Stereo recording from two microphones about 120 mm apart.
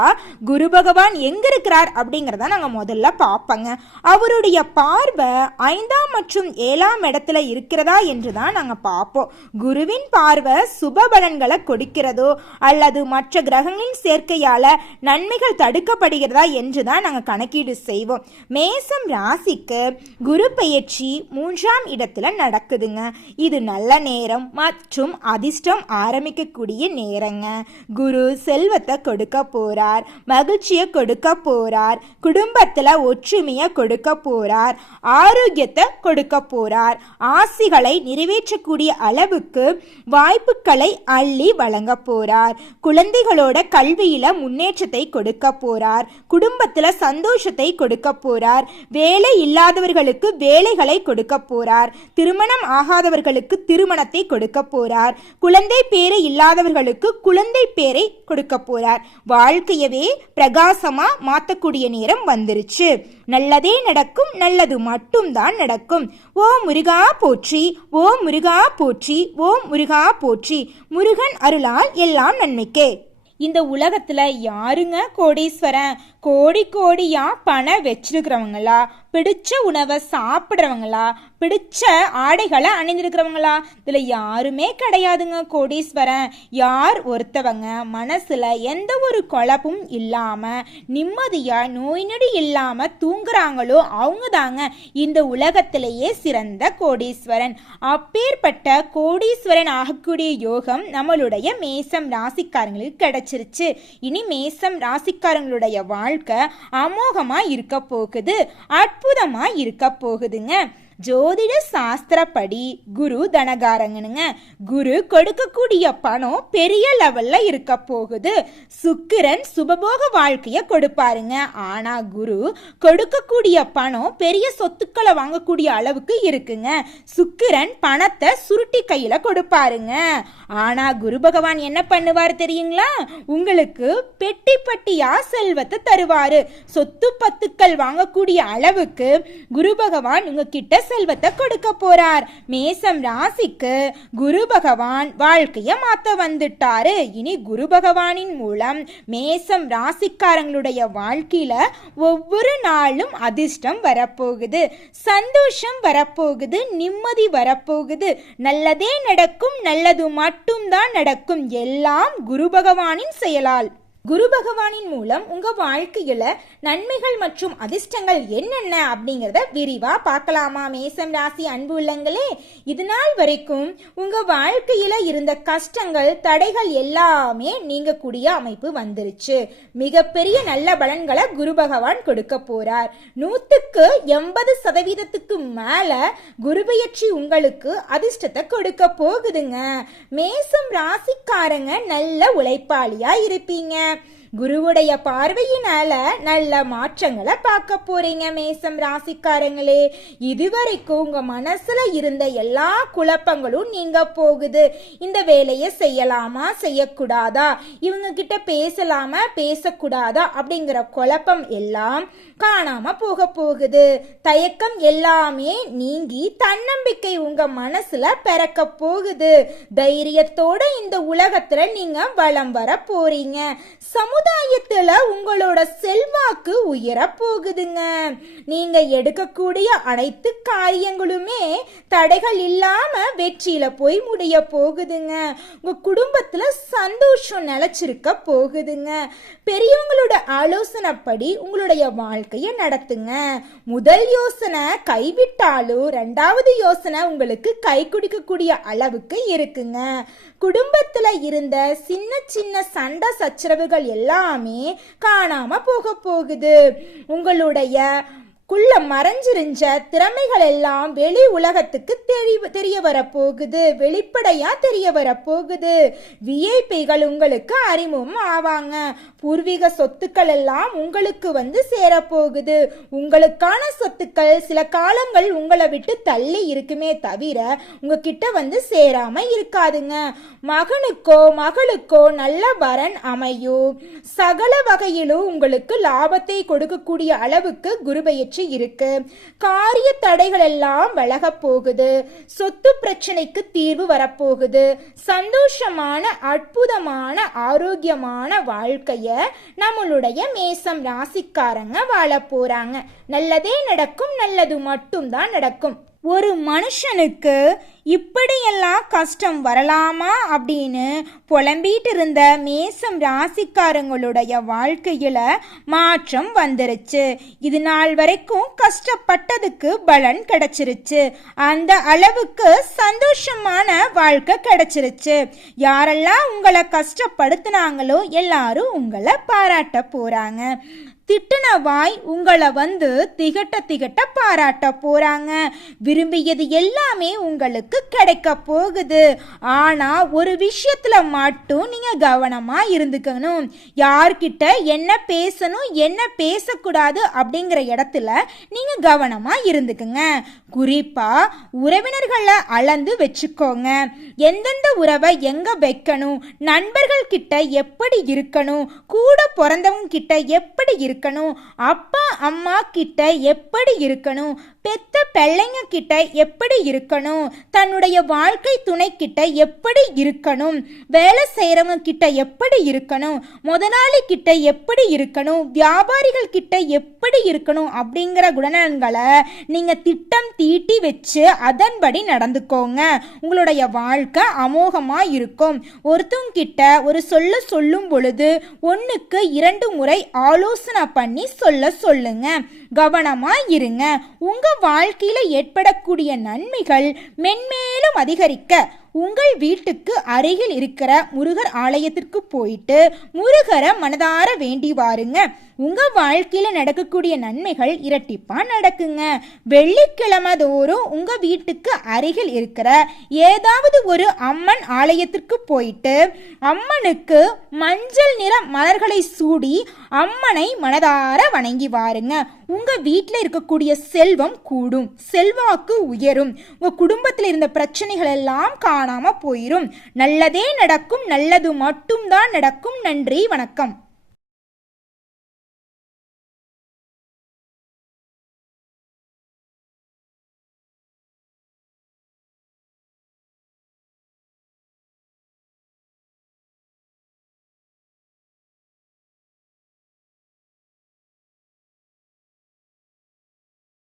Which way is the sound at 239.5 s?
25° right (ahead or behind).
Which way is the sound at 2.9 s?
15° right (ahead or behind).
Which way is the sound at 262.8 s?
35° right (ahead or behind).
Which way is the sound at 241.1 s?
30° right (ahead or behind).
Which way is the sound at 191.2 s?
25° right (ahead or behind).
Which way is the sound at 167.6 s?
25° right (ahead or behind).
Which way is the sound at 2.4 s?
5° right (ahead or behind).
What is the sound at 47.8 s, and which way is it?
A woman's voice, 20° right (ahead or behind).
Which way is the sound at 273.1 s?
20° right (ahead or behind).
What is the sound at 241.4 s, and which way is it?
A woman's voice, 20° right (ahead or behind).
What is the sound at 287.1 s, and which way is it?
A woman's voice, 25° right (ahead or behind).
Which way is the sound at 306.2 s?
5° right (ahead or behind).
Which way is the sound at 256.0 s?
35° right (ahead or behind).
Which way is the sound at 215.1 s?
25° right (ahead or behind).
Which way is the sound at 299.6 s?
15° right (ahead or behind).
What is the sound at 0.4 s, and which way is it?
A woman's voice, 15° right (ahead or behind).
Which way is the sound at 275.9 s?
20° right (ahead or behind).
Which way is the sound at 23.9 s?
20° right (ahead or behind).